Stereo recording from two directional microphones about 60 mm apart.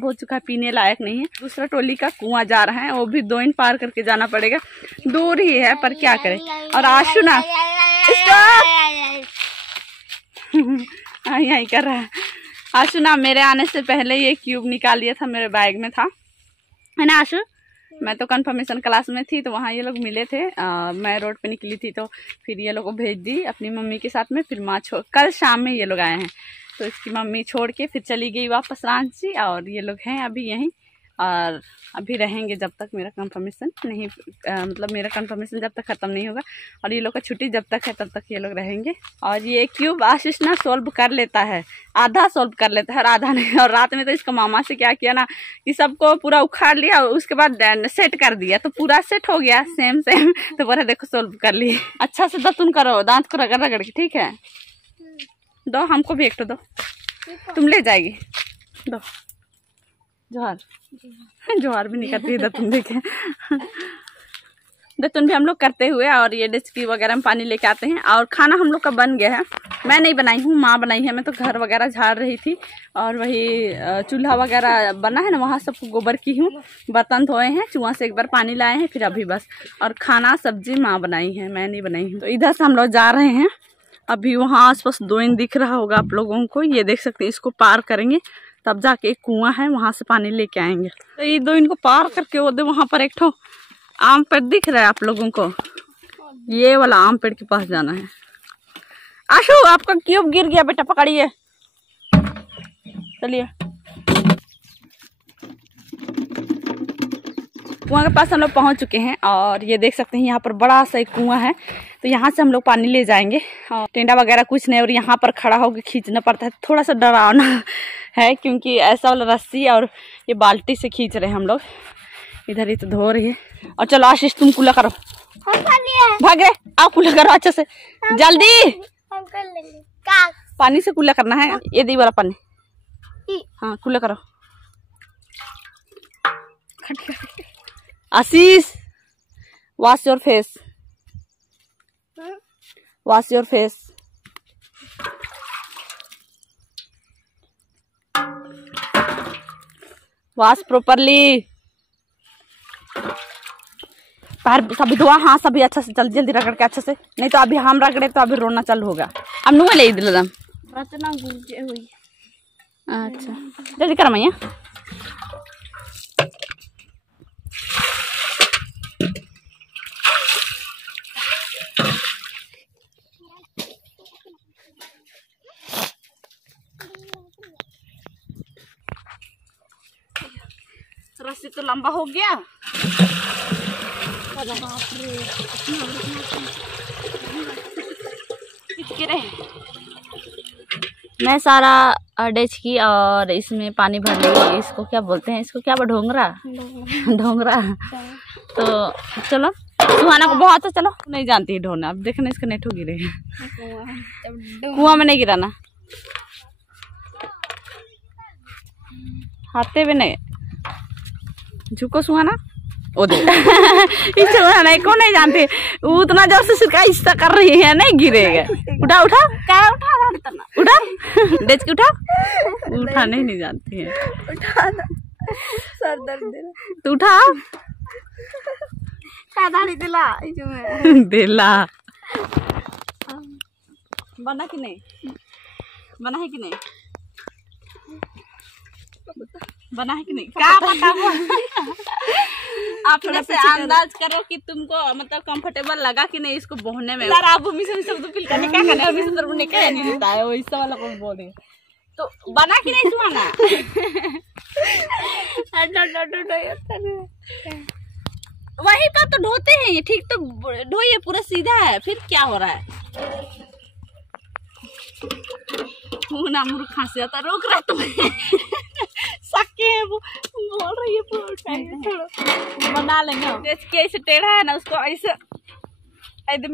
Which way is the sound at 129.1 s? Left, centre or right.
Left.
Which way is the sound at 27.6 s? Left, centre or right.
Left.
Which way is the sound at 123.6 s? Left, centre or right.
Centre.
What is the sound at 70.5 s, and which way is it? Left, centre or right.
A woman's voice, left.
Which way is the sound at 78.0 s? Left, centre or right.
Left.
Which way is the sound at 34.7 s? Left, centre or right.
Left.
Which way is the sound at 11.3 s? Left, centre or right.
Left.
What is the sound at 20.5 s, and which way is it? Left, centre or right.
A woman's voice, left.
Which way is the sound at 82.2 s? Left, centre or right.
Right.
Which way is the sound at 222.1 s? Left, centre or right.
Left.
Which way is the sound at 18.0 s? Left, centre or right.
Left.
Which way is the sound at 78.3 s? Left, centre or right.
Left.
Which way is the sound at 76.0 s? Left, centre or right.
Left.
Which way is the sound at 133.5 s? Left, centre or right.
Right.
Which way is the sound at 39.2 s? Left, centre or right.
Left.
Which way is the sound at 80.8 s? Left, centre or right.
Left.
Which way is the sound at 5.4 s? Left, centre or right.
Left.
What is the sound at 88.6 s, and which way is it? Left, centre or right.
Speech, right.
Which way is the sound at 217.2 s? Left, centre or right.
Right.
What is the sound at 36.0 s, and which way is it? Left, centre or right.
Speech, left.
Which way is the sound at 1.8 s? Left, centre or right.
Left.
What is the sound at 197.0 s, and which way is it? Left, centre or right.
Speech, right.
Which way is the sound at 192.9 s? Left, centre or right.
Right.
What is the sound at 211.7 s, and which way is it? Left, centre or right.
A woman's voice, right.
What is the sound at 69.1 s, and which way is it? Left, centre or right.
Speech, left.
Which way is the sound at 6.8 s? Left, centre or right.
Left.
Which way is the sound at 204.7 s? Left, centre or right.
Right.